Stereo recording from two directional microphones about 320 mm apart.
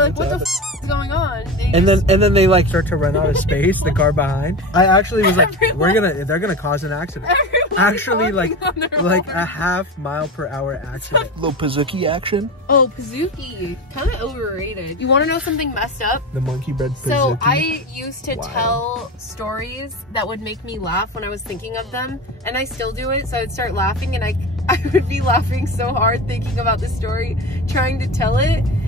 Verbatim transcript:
Like, what the f is going on? They and just... then and then they like start to run out of space, the car behind. I actually was like, Everyone... we're gonna, they're gonna cause an accident. Everyone's actually like, like a half mile per hour accident. Little Pizookie action. Oh, Pizookie, kind of overrated. You want to know something messed up? The monkey bread Pizookie. So I used to wow. tell stories that would make me laugh when I was thinking of them, and I still do it. So I'd start laughing, and I, I would be laughing so hard thinking about the story, trying to tell it.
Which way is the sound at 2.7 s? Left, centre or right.
Centre.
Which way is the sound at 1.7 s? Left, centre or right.
Centre.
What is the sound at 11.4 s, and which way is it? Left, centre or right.
Speech, centre.